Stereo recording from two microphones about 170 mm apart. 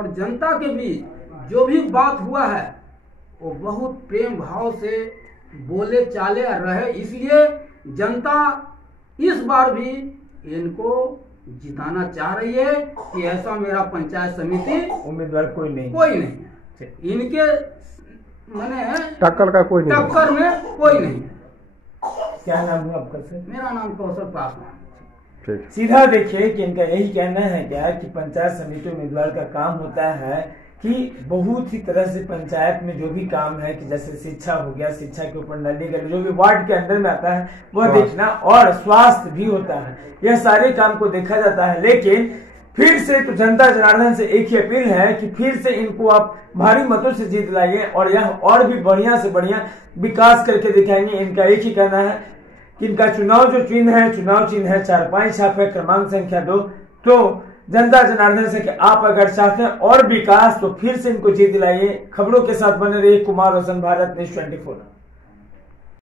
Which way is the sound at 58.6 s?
15° right (ahead or behind).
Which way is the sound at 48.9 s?
15° right (ahead or behind).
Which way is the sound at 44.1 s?
15° right (ahead or behind).